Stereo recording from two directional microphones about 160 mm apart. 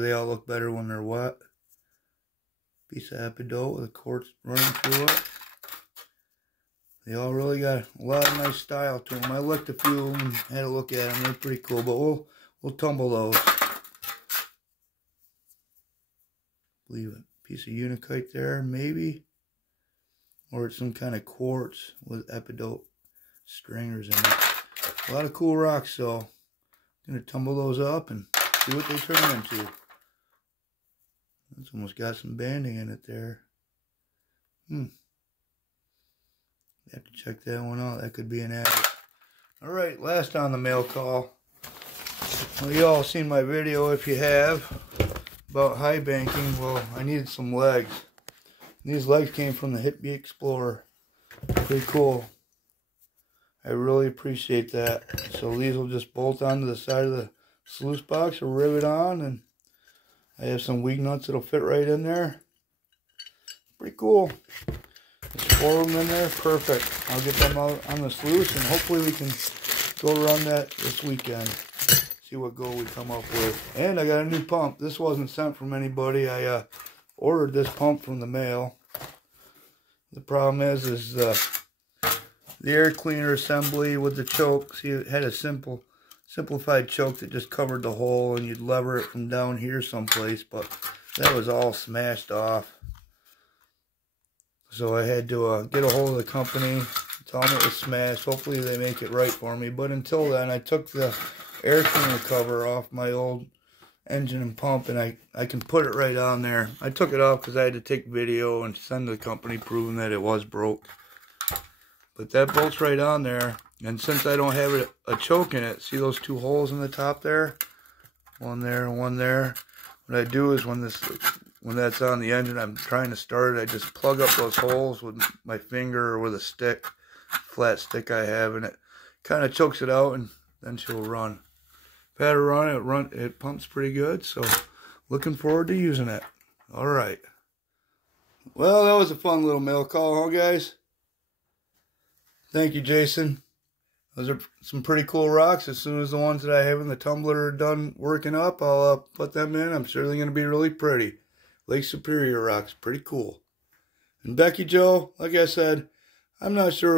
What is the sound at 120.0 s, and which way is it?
Speech, 20° left (ahead or behind).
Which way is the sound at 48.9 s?
25° left (ahead or behind).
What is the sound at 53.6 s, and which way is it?
Speech, 15° left (ahead or behind).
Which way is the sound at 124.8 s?
20° left (ahead or behind).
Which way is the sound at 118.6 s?
10° left (ahead or behind).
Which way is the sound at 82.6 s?
15° left (ahead or behind).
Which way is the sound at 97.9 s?
25° left (ahead or behind).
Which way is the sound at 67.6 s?
10° left (ahead or behind).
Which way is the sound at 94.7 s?
20° left (ahead or behind).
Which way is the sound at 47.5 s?
20° left (ahead or behind).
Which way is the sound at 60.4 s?
10° left (ahead or behind).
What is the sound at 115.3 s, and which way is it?
Speech, centre (ahead or behind).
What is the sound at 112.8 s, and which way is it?
Speech, centre (ahead or behind).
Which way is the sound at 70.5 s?
40° left (ahead or behind).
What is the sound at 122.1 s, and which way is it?
Speech, 15° left (ahead or behind).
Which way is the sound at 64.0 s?
10° left (ahead or behind).